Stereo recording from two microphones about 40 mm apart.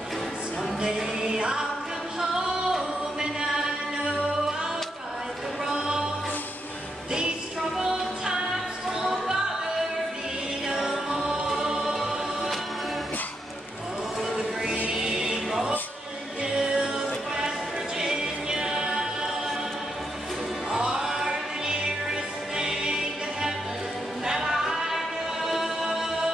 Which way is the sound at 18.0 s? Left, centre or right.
Centre.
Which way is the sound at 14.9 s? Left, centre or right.
Centre.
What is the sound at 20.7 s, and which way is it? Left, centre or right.
Music, centre.